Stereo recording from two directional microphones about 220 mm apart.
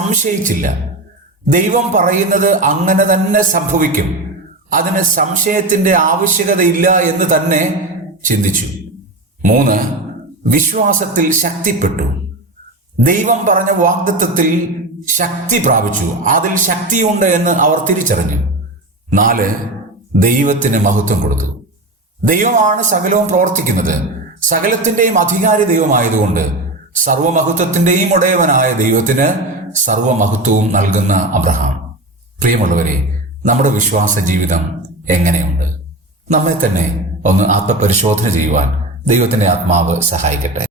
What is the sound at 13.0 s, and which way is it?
Speech, 35° right (ahead or behind).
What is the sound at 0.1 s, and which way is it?
Speech, 35° right (ahead or behind).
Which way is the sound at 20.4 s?
35° right (ahead or behind).